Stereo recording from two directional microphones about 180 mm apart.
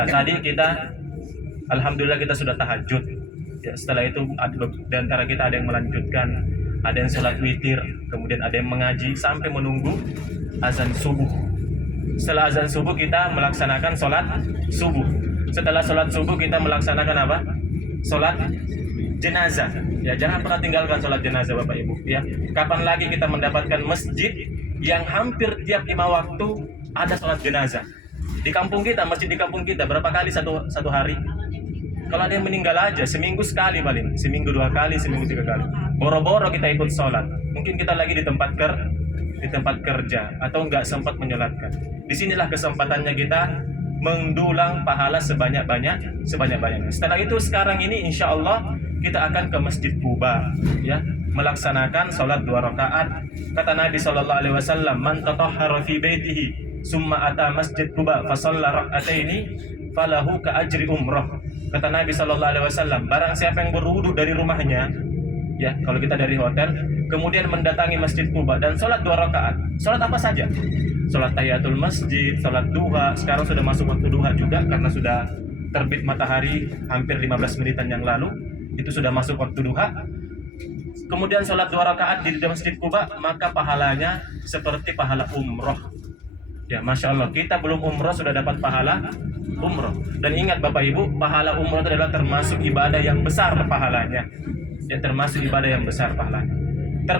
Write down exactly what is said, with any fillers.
Tadi kita, alhamdulillah kita sudah tahajud. Ya, setelah itu di antara kita ada yang melanjutkan, ada yang sholat witir, kemudian ada yang mengaji sampai menunggu azan subuh. Setelah azan subuh kita melaksanakan sholat subuh. Setelah sholat subuh kita melaksanakan apa? Sholat jenazah. Ya, jangan pernah tinggalkan sholat jenazah Bapak Ibu. Ya, kapan lagi kita mendapatkan masjid yang hampir tiap lima waktu ada sholat jenazah? Di kampung kita, masjid di kampung kita berapa kali satu satu hari? Kalau ada yang meninggal aja seminggu sekali paling, seminggu dua kali, seminggu tiga kali. Boro-boro kita ikut sholat. Mungkin kita lagi di tempat ker, di tempat kerja atau nggak sempat menyolatkan. Disinilah kesempatannya kita mendulang pahala sebanyak-banyak, sebanyak-banyaknya. Setelah itu sekarang ini insya Allah kita akan ke Masjid Quba, ya, melaksanakan sholat dua rakaat. Kata Nabi Shallallahu Alaihi Wasallam, "Man tatahhara fi baitihi, summa ata Masjid Quba, fasalla rak'ataini, falahu ka ajri umrah." Kata Nabi Shallallahu Alaihi Wasallam, barang siapa yang berwudu dari rumahnya, ya, kalau kita dari hotel, kemudian mendatangi Masjid Quba dan sholat dua rakaat. Sholat apa saja? Sholat tahiyatul masjid, sholat duha. Sekarang sudah masuk waktu duha juga karena sudah terbit matahari hampir lima belas menitan yang lalu. Itu sudah masuk waktu duha. Kemudian sholat dua rakaat di Masjid Quba, maka pahalanya seperti pahala umroh. Ya, Masya Allah, kita belum umroh sudah dapat pahala umroh. Dan ingat Bapak Ibu, pahala umroh itu adalah termasuk ibadah yang besar pahalanya. Ya, termasuk ibadah yang besar pahalanya.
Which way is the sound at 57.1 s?
15° right (ahead or behind).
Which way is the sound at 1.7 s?
15° right (ahead or behind).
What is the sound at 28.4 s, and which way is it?
A man's voice, 15° right (ahead or behind).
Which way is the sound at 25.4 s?
15° right (ahead or behind).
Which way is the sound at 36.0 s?
15° right (ahead or behind).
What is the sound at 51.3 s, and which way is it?
A man's voice, 15° right (ahead or behind).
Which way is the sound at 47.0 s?
10° right (ahead or behind).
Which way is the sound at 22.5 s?
15° right (ahead or behind).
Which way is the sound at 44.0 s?
15° right (ahead or behind).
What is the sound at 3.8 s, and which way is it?
A man's voice, 15° right (ahead or behind).